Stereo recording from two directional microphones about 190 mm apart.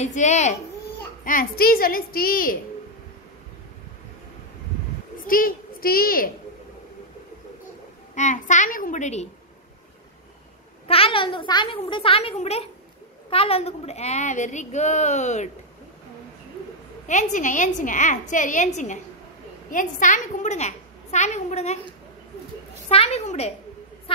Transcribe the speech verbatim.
ஸ்ரீ சொல்லு ஸ்ரீ ஸ்ரீ ஸ்ரீ சாமி கும்பிடுடி கால வந்து சாமி கும்பிடு சாமி கும்பிடு கால வந்து கும்பிடு வெரி குட் ஏஞ்சிங்க ஏஞ்சிங்க ஆ சரி ஏஞ்சிங்க ஏஞ்சி சாமி கும்பிடுங்க சாமி கும்பிடுங்க சாமி கும்பிடு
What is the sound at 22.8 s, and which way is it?
Speech, 30° left (ahead or behind).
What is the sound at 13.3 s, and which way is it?
Speech, 30° left (ahead or behind).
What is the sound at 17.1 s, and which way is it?
Speech, 40° left (ahead or behind).